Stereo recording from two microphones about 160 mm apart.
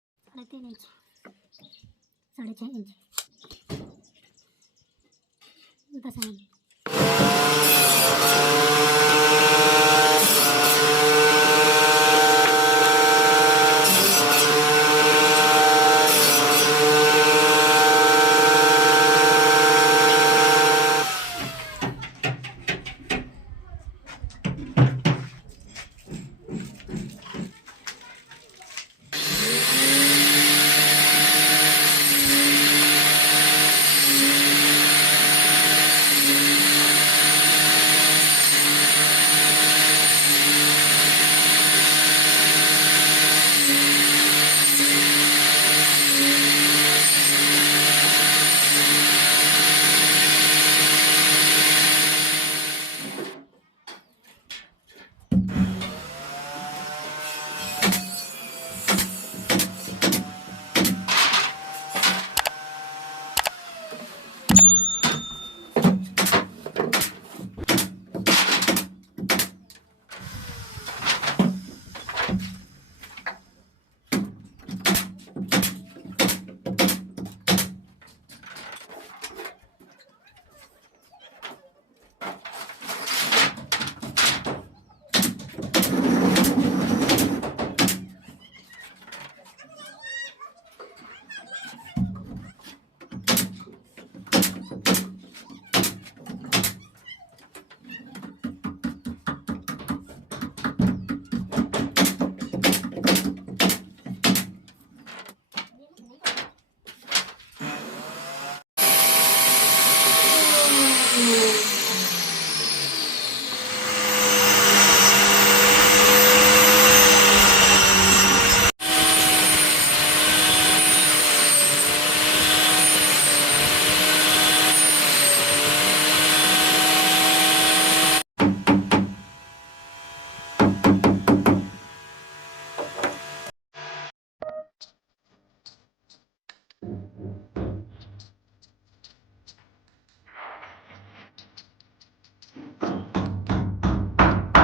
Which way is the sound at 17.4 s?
15° right (ahead or behind).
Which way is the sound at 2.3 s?
20° right (ahead or behind).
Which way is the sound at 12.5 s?
10° right (ahead or behind).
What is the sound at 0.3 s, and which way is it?
Bird, 15° right (ahead or behind).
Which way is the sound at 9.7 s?
20° right (ahead or behind).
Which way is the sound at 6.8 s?
15° right (ahead or behind).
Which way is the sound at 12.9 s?
20° right (ahead or behind).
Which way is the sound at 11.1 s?
15° right (ahead or behind).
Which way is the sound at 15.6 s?
20° right (ahead or behind).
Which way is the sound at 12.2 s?
20° right (ahead or behind).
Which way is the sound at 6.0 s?
20° right (ahead or behind).